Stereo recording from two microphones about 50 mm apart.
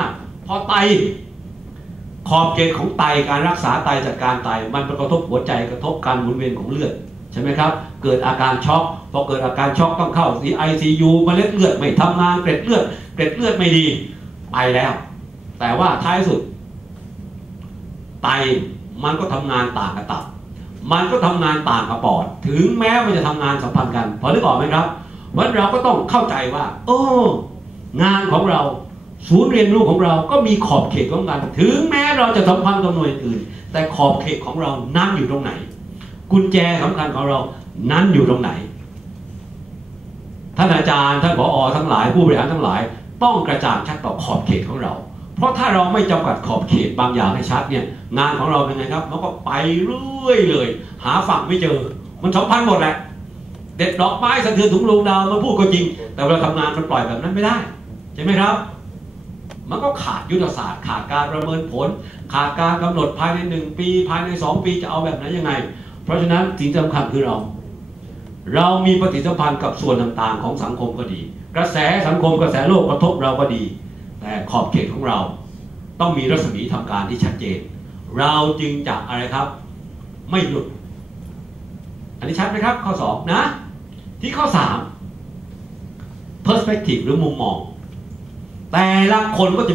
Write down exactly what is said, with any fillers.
พอไตขอบเขตของไตการรักษาไตจัดการไตมันกระทบหัวใจกระทบการหมุนเวียนของเลือดใช่ไหมครับเกิดอาการช็อกพอเกิดอาการช็อกต้องเข้า ไอ ซี ยู เมล็ดเลือดไม่ทำงานเกล็ดเลือดเกล็ดเลือดไม่ดีไปแล้วแต่ว่าท้ายสุดไตมันก็ทำงานต่างกับตับมันก็ทำงานต่างกับปอดถึงแม้มันจะทำงานสัมพันธ์กันพอนึกออกไหมครับวันเราก็ต้องเข้าใจว่าโอ้งานของเราศูนย์เรียนรู้ของเราก็มีขอบเขตของกันถึงแม้เราจะสัมพันธ์กับหน่วยอื่นแต่ขอบเขตของเรานั่นอยู่ตรงไหนกุญแจสำคัญของเรานั้นอยู่ตรงไหนท่านอาจารย์ท่านผอ.ทั้งหลายผู้บริหารทั้งหลายต้องกระจ่างชัดต่อขอบเขตของเราเพราะถ้าเราไม่จำกัดขอบเขตบางอย่างให้ชัดเนี่ยงานของเราเป็นไงครับมันก็ไปเรื่อยเลยหาฝั่งไม่เจอมันสัมพันธ์หมดแหละเด็ดดอกไม้สะเทือนถุงลมดาวมันพูดก็จริงแต่เวลาทำงานมันปล่อยแบบนั้นไม่ได้ใช่ไหมครับมันก็ขาดยุทธศาสตร์ขาดการประเมินผลขาดการกำหนดภายในหนึ่งปีภายในสองปีจะเอาแบบไหนยังไงเพราะฉะนั้นสิ่งสำคัญคือเราเรามีปฏิสัมพันธ์กับส่วนต่างๆของสังคมก็ดีกระแสสังคมกระแสโลกกระทบเราก็ดีแต่ขอบเขตของเราต้องมีรัศมีทำการที่ชัดเจนเราจึงจะอะไรครับไม่หลุดอันนี้ชัดไหมครับข้อสองนะที่ข้อสาม perspective หรือมุมมองแต่ละคนก็จะ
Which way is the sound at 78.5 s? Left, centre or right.
Centre.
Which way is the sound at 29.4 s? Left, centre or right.
Centre.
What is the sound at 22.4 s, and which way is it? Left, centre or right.
A man's voice, centre.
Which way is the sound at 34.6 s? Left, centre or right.
Centre.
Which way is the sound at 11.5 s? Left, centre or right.
Right.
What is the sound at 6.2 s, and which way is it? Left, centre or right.
Speech, centre.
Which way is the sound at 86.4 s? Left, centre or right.
Centre.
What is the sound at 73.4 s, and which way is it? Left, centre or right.
Speech, centre.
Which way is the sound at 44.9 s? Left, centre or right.
Centre.